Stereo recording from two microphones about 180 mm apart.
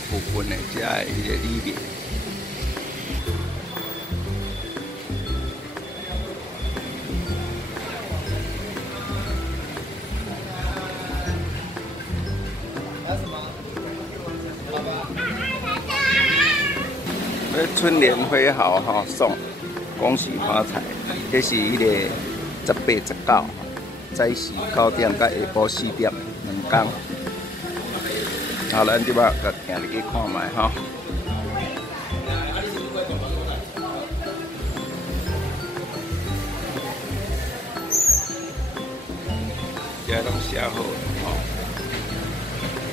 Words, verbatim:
opponenti di春联花好哈送，恭喜发财。这是迄个十八、十九，早时九点到下晡四点两天。好，咱即摆甲行入去看卖哈。这拢写好吼。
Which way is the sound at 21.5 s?
15° left (ahead or behind).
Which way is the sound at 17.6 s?
10° left (ahead or behind).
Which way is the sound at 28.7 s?
15° left (ahead or behind).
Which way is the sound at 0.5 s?
Centre (ahead or behind).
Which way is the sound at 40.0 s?
Centre (ahead or behind).